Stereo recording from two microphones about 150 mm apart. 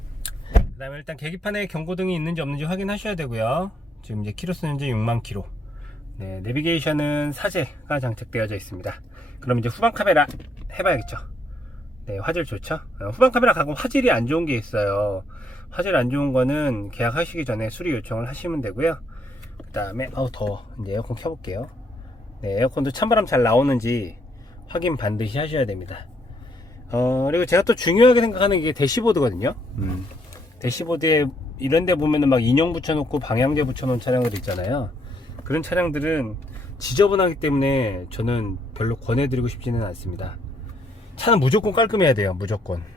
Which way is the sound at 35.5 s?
15° left (ahead or behind).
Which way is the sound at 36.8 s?
25° left (ahead or behind).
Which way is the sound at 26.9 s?
20° left (ahead or behind).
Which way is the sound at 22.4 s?
30° left (ahead or behind).